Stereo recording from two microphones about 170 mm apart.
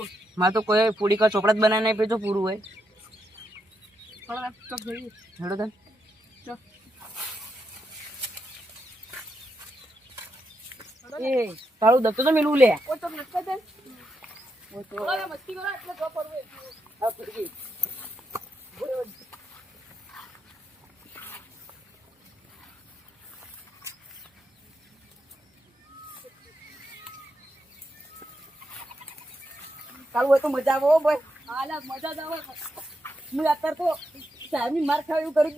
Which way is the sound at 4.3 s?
10° right (ahead or behind).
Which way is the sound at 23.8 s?
15° right (ahead or behind).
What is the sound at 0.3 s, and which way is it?
Speech, 20° right (ahead or behind).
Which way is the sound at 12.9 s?
5° left (ahead or behind).